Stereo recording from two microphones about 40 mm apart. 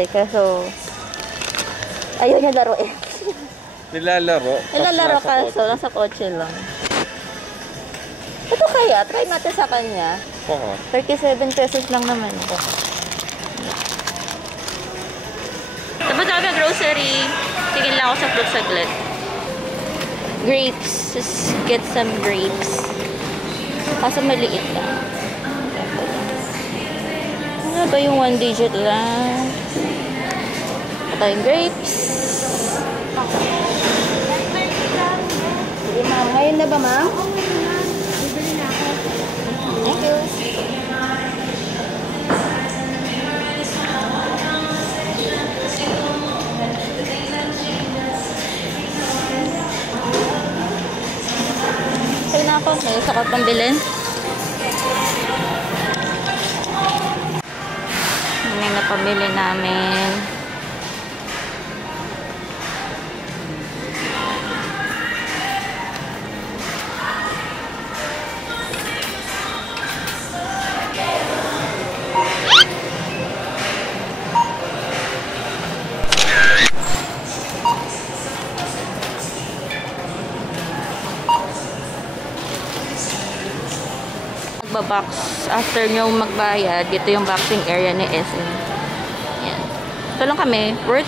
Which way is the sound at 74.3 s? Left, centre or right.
Centre.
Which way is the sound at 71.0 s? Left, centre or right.
Centre.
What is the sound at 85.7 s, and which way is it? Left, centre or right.
Speech, centre.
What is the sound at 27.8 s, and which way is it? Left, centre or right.
Speech, centre.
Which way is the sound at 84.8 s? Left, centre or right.
Centre.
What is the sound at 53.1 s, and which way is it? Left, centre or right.
Speech, centre.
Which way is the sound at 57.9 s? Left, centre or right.
Centre.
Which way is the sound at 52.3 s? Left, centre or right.
Right.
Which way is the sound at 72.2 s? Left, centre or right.
Centre.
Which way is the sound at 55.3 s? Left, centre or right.
Centre.